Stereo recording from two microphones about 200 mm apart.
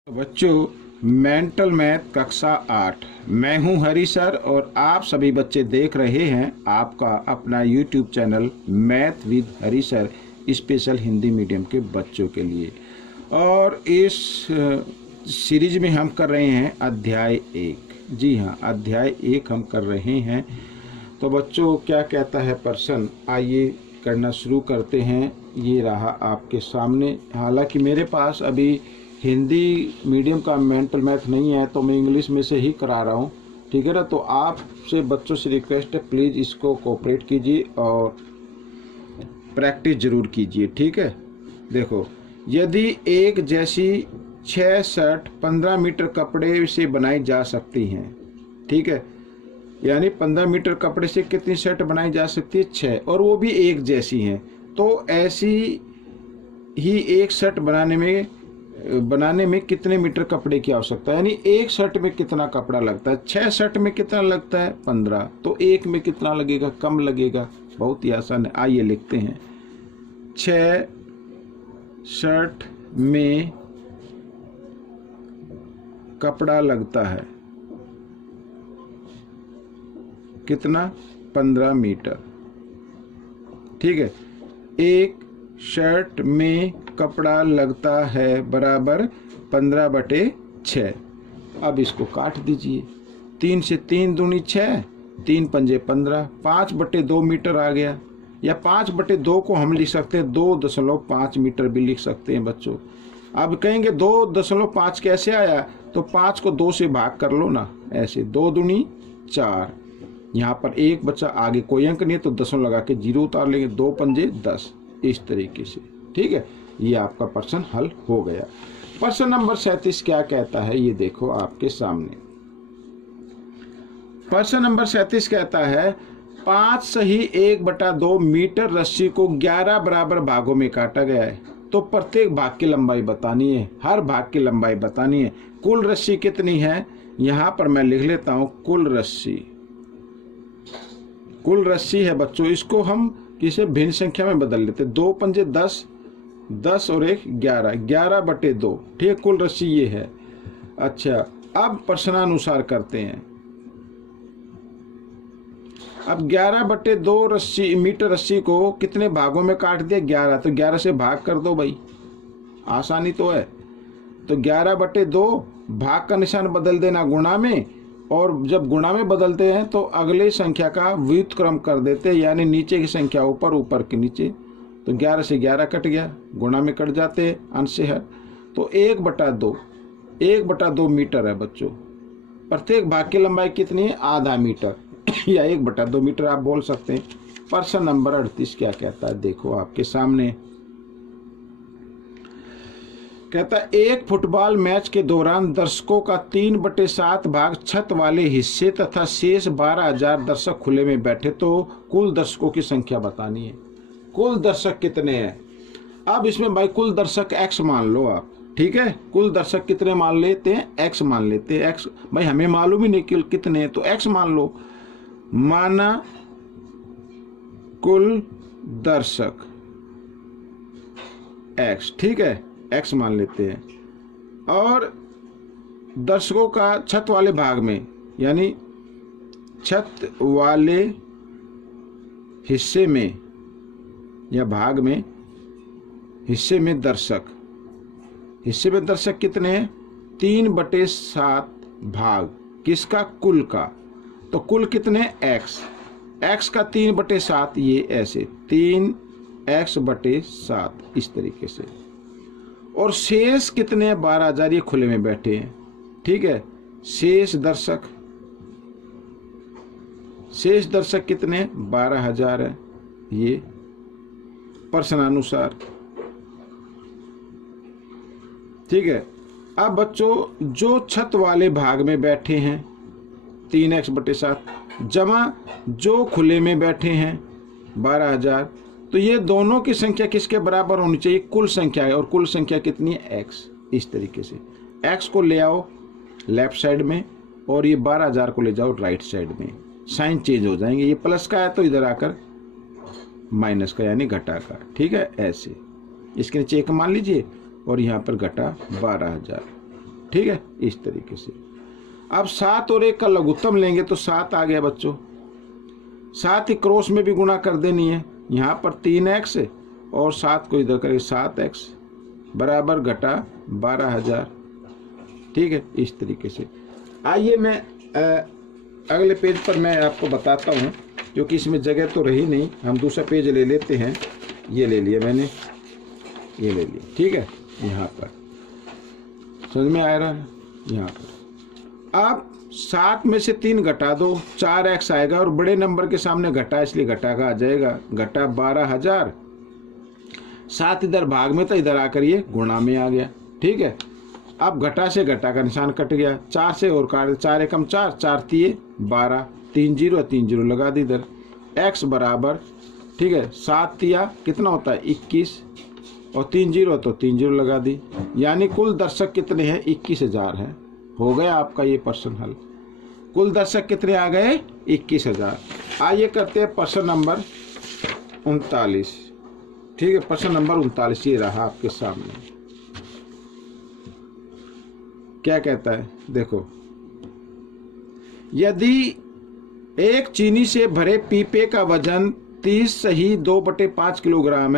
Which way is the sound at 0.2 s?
55° right (ahead or behind).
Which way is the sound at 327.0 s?
35° right (ahead or behind).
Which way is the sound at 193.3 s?
35° right (ahead or behind).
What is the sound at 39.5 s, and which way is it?
Speech, 50° right (ahead or behind).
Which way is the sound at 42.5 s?
40° right (ahead or behind).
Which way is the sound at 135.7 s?
40° right (ahead or behind).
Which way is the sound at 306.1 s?
35° right (ahead or behind).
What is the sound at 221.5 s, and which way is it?
Speech, 40° right (ahead or behind).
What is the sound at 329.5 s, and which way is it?
Speech, 35° right (ahead or behind).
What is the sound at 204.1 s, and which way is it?
A man's voice, 30° right (ahead or behind).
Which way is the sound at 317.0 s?
60° right (ahead or behind).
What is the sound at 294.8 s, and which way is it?
Speech, 40° right (ahead or behind).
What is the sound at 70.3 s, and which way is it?
Speech, 55° right (ahead or behind).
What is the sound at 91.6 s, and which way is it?
Speech, 30° right (ahead or behind).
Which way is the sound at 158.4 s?
35° right (ahead or behind).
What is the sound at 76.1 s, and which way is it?
Speech, 50° right (ahead or behind).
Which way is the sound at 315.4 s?
35° right (ahead or behind).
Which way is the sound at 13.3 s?
45° right (ahead or behind).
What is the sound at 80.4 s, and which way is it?
Speech, 50° right (ahead or behind).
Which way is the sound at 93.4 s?
35° right (ahead or behind).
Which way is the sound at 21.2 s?
40° right (ahead or behind).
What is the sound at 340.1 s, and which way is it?
Speech, 35° right (ahead or behind).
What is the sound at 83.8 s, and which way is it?
Speech, 50° right (ahead or behind).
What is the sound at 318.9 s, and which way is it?
Speech, 40° right (ahead or behind).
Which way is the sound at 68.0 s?
35° right (ahead or behind).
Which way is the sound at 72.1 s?
55° right (ahead or behind).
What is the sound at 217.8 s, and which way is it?
Speech, 45° right (ahead or behind).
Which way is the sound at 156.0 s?
40° right (ahead or behind).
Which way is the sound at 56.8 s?
40° right (ahead or behind).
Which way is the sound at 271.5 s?
40° right (ahead or behind).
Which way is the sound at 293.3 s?
40° right (ahead or behind).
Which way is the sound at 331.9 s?
35° right (ahead or behind).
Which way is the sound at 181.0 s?
40° right (ahead or behind).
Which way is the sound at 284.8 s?
35° right (ahead or behind).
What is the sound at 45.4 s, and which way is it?
Speech, 40° right (ahead or behind).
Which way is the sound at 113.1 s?
35° right (ahead or behind).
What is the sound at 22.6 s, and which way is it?
Speech, 40° right (ahead or behind).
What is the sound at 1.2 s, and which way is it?
Speech, 45° right (ahead or behind).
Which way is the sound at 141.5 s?
45° right (ahead or behind).